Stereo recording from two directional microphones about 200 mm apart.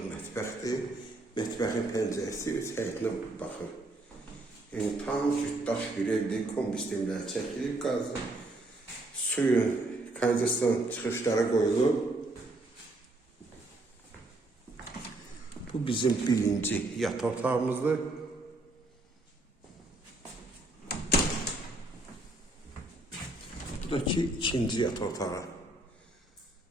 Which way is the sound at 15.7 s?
25° left (ahead or behind).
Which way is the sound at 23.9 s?
25° left (ahead or behind).